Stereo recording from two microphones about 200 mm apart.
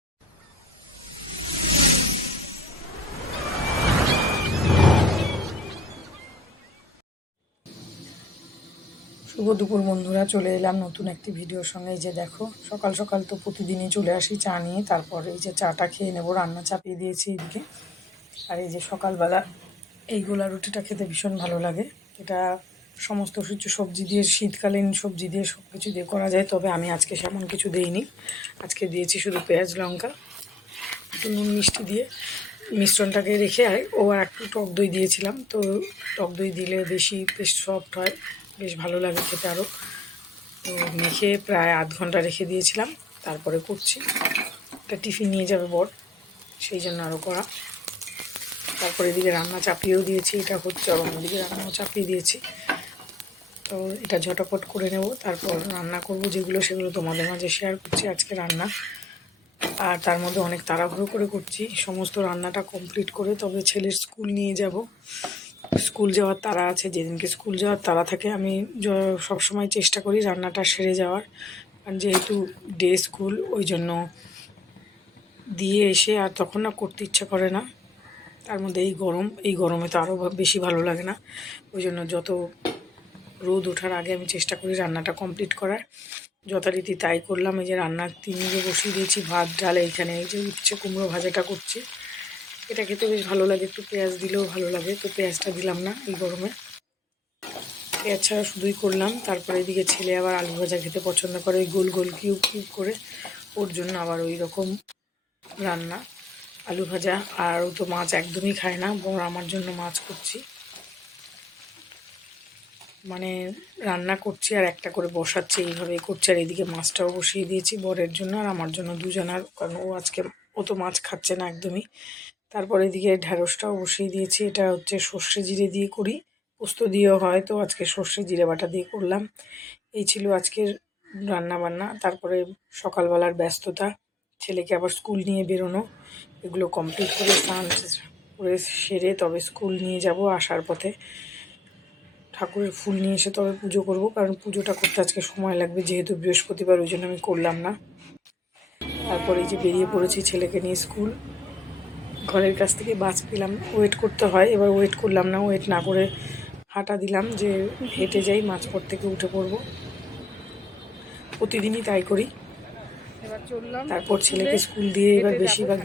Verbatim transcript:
শুভ দুপুর বন্ধুরা, চলে এলাম নতুন একটি ভিডিওর সঙ্গে। এই যে দেখো, সকাল সকাল তো প্রতিদিনই চলে আসি চা নিয়ে, তারপরে এই যে চাটা খেয়ে নেবো, রান্না চাপিয়ে দিয়েছি এদিকে। আর এই যে সকালবেলা এই গোলা রুটিটা খেতে ভীষণ ভালো লাগে। এটা সমস্ত কিছু সবজি দিয়ে, শীতকালীন সবজি দিয়ে সব কিছু দিয়ে করা যায়, তবে আমি আজকে সেমন কিছু দিইনি। আজকে দিয়েছি শুধু পেঁয়াজ লঙ্কা একটু নুন মিষ্টি দিয়ে মিশ্রণটাকে রেখে, আর ও আর একটু টক দই দিয়েছিলাম। তো টক দই দিলে বেশি বেশ সফট হয়, বেশ ভালো লাগে খেতে আরও। তো মেখে প্রায় আধ ঘন্টা রেখে দিয়েছিলাম, তারপরে করছি। একটা টিফিন নিয়ে যাবে বর, সেই জন্য আরও করা। তারপরে এদিকে রান্না চাপিয়েও দিয়েছি, এটা হচ্ছে, আর অন্যদিকে রান্নাও চাপিয়ে দিয়েছি। তো এটা ঝটাপট করে নেব, তারপর রান্না করব যেগুলো, সেগুলো তোমাদের মাঝে শেয়ার করছি আজকে রান্না। আর তার মধ্যে অনেক তাড়াহুড়ো করে করছি সমস্ত রান্নাটা কমপ্লিট করে, তবে ছেলের স্কুল নিয়ে যাব। স্কুল যাওয়ার তাড়া আছে, যেদিনকে স্কুল যাওয়ার তাড়া থাকে আমি সবসময় চেষ্টা করি রান্নাটা সেরে যাওয়ার। কারণ যেহেতু ডে স্কুল, ওই জন্য দিয়ে এসে আর তখন না করতে ইচ্ছা করে না। তার মধ্যে এই গরম, এই গরমে তো আরও বেশি ভালো লাগে না। ওই জন্য যত রোদ ওঠার আগে আমি চেষ্টা করি রান্নাটা কমপ্লিট করার। যথারীতি তাই করলাম। এই যে রান্নার তিনদিকে বসিয়ে দিয়েছি ভাত ডাল। এইখানে এই যে উচ্ছে কুমড়ো ভাজাটা করছি, এটা খেতে বেশ ভালো লাগে, একটু পেঁয়াজ দিলেও ভালো লাগে। তো পেঁয়াজটা দিলাম না এই গরমে, পেঁয়াজ ছাড়া শুধুই করলাম। তারপরে এদিকে ছেলে আবার আলু ভাজা খেতে পছন্দ করে, ওই গোল গোল কিউব কিউব করে, ওর জন্য আবার ওই রকম রান্না আলু ভাজা। আর ও তো মাছ একদমই খায় না, বড় আমার জন্য মাছ করছি, মানে রান্না করছি আর একটা করে বসাচ্ছি, এইভাবেই করছি। আর এদিকে মাছটাও বসিয়ে দিয়েছি বরের জন্য আর আমার জন্য দুজনার, কারণ ও আজকে ও তো মাছ খাচ্ছে না একদমই। তারপরে এদিকে ঢ্যাঁড়সটাও বসিয়ে দিয়েছি। এটা হচ্ছে সর্ষে জিরে দিয়ে করি, পোস্ত দিয়েও হয়, তো আজকে সর্ষে জিরে বাটা দিয়ে করলাম। এই ছিল আজকের রান্না বান্না। তারপরে সকালবেলার ব্যস্ততা, ছেলেকে আবার স্কুল নিয়ে বেরোনো, এগুলো কমপ্লিট করে স্নান করে সেরে তবে স্কুল নিয়ে যাব। আসার পথে ঠাকুরের ফুল নিয়ে এসে তবে পুজো করব, কারণ পুজোটা করতে আজকে সময় লাগবে, যেহেতু বৃহস্পতিবার, ওই জন্য আমি করলাম না। তারপরে এই যে বেরিয়ে পড়েছি ছেলেকে নিয়ে স্কুল। ঘরের কাছ থেকে বাস পেলাম, ওয়েট করতে হয়, এবার ওয়েট করলাম না, ওয়েট না করে হাঁটা দিলাম, যে হেঁটে যাই, মাঝপথ থেকে উঠে পড়ব। প্রতিদিনই তাই করি। এবার চললাম, তারপর ছেলেকে স্কুল দিয়ে এবার বেশিরভাগ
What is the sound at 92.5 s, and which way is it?
Speech, centre (ahead or behind).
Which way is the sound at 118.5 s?
Centre (ahead or behind).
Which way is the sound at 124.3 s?
10° right (ahead or behind).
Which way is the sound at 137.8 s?
10° right (ahead or behind).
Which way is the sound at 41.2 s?
10° left (ahead or behind).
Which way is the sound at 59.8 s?
15° left (ahead or behind).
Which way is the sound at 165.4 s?
15° right (ahead or behind).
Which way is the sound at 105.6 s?
Centre (ahead or behind).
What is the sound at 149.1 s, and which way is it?
Speech, centre (ahead or behind).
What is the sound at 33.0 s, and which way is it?
Speech, 15° left (ahead or behind).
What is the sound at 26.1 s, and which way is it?
Speech, 10° left (ahead or behind).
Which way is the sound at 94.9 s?
Centre (ahead or behind).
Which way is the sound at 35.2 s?
15° left (ahead or behind).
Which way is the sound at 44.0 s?
15° right (ahead or behind).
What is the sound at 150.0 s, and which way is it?
Speech, 15° right (ahead or behind).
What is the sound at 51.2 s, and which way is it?
Speech, 15° left (ahead or behind).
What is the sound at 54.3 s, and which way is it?
Speech, 15° left (ahead or behind).